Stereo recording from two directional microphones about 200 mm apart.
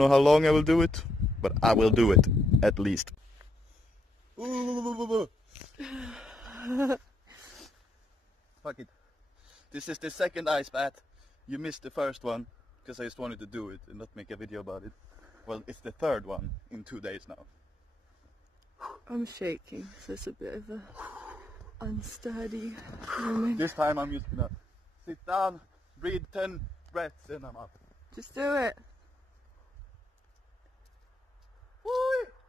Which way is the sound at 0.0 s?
Centre (ahead or behind).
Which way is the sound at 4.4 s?
10° right (ahead or behind).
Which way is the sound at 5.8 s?
5° right (ahead or behind).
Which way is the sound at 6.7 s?
15° right (ahead or behind).